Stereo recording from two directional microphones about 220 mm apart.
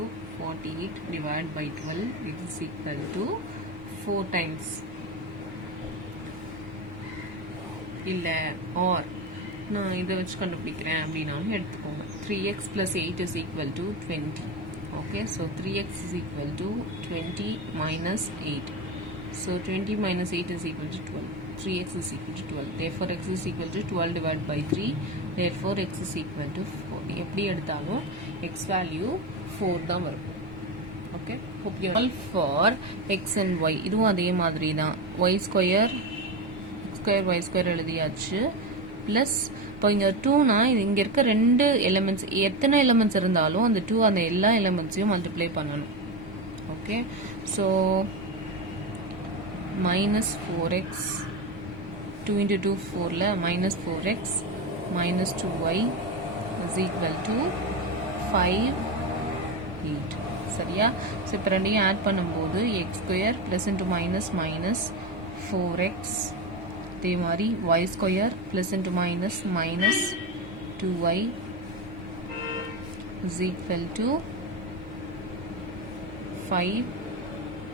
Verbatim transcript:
forty-eight divided by twelve, it is equal to four times. இல்லை or நான் இதை வச்சு கண்டுபிடிக்கிறேன் அப்படின்னாலும் எடுத்துக்கோங்க. three x plus eight is equal to twenty. Okay, so three x is equal to twenty minus eight. So twenty minus eight is equal to twelve. three x is equal to twelve. Therefore x is equal to twelve divided by three. Therefore x is equal to four. எப்படி எடுத்தாலும் x value four தான் வரும். Okay, hope you know. For x and y இதுவும் அதே மாதிரி தான். y square x square y square எழுதியாச்சு. plus இப்போ இங்க two னா இங்க இருக்க ரெண்டு எலிமெண்ட்ஸ் எத்தனை எலிமெண்ட்ஸ் இருந்தாலும் அந்த two அந்த எல்லா எலிமெண்ட்ஸையும் மல்டிப்ளை பண்ணனும். Okay, so minus four x two into two four ல minus four x minus two y is equal to five eight. சரியா? சோ இப்போ ரெண்டையும் ஆட் பண்ணும்போது x square plus into minus minus four x அதே மாதிரி y square plus into minus minus two y is equal to five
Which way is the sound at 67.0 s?
40° right (ahead or behind).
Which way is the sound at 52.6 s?
40° right (ahead or behind).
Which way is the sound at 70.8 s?
40° right (ahead or behind).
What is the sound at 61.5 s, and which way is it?
Speech, 40° right (ahead or behind).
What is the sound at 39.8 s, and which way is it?
A woman's voice, 40° right (ahead or behind).